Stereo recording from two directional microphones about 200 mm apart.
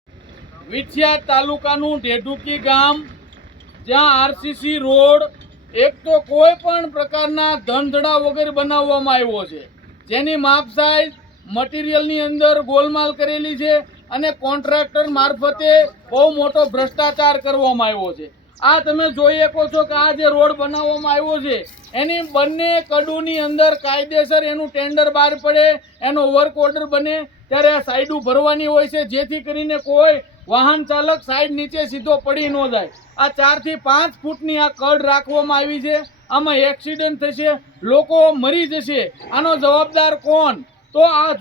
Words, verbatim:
વિછિયા તાલુકાનું ઢેઢુકી ગામ, જ્યાં આરસીસી રોડ એક તો કોઈ પણ પ્રકારના ધનધડા વગર બનાવવામાં આવ્યો છે, જેની માપ સાઈઝ મટીરિયલની અંદર ગોલમાલ કરેલી છે અને કોન્ટ્રાક્ટર મારફતે બહુ મોટો ભ્રષ્ટાચાર કરવામાં આવ્યો છે। આ તમે જોઈ શકો છો કે આ જે રોડ બનાવવામાં આવ્યો છે એની બંને કડુની અંદર કાયદેસર એનું ટેન્ડર બહાર પડે, એનો વર્ક ઓર્ડર બને ત્યારે આ સાઈડું ભરવાની હોય છે, જેથી કરીને કોઈ વાહન ચાલક સાઈડ નીચે સીધો પડી ન જાય। આ ચારથી પાંચ ફૂટની આ કડ રાખવામાં આવી છે, આમાં એક્સિડન્ટ થશે, લોકો મરી જશે, આનો જવાબદાર કોણ? તો આ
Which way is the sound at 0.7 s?
30° left (ahead or behind).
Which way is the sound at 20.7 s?
30° left (ahead or behind).